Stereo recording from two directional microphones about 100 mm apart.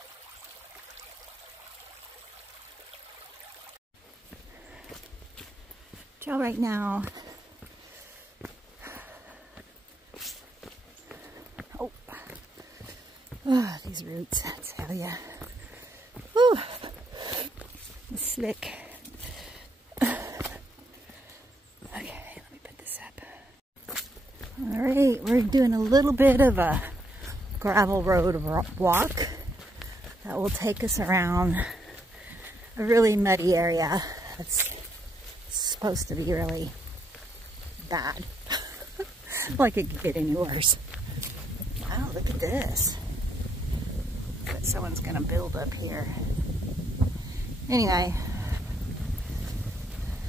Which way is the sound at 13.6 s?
35° right (ahead or behind).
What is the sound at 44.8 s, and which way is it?
Speech, 25° right (ahead or behind).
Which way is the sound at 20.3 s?
25° right (ahead or behind).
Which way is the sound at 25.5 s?
35° right (ahead or behind).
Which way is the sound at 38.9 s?
25° right (ahead or behind).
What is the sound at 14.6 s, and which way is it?
Whispering, 25° right (ahead or behind).